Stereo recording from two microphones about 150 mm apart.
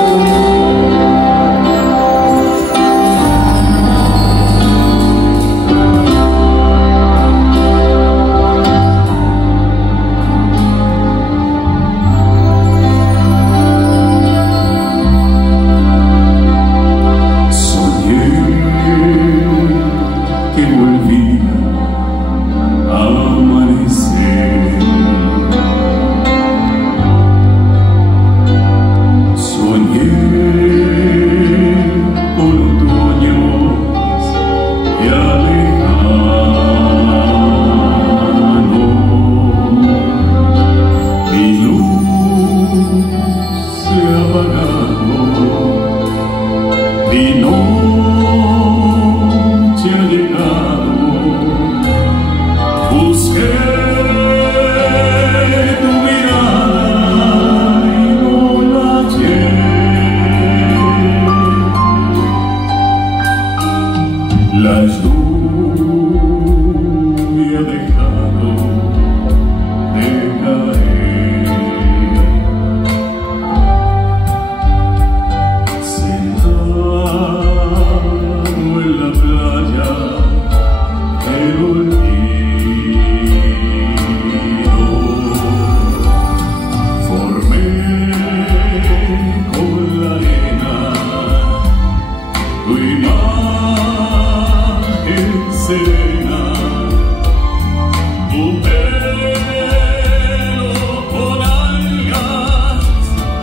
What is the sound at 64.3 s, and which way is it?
Music, 40° left (ahead or behind).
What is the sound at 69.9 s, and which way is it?
Music, 40° left (ahead or behind).